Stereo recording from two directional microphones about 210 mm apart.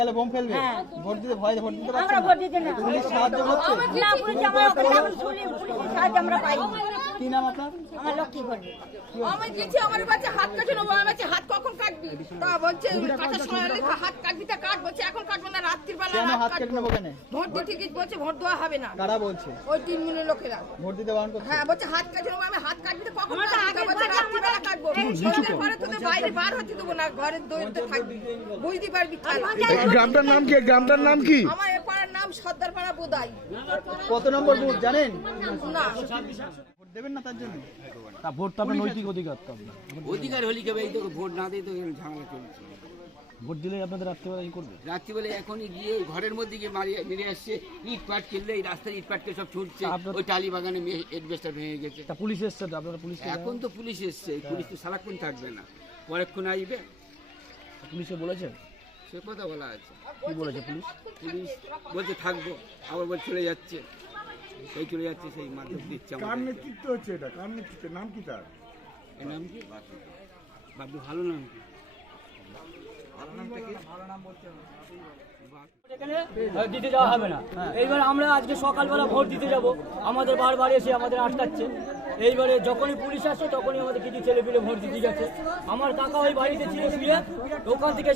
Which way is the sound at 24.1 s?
15° right (ahead or behind).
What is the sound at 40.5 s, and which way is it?
Speech, 25° right (ahead or behind).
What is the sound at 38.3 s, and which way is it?
Speech, 15° left (ahead or behind).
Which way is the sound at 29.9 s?
50° left (ahead or behind).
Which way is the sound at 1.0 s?
15° left (ahead or behind).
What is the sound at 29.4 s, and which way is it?
Speech, centre (ahead or behind).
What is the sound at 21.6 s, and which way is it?
A woman's voice, 15° right (ahead or behind).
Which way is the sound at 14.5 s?
5° right (ahead or behind).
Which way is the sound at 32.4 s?
15° right (ahead or behind).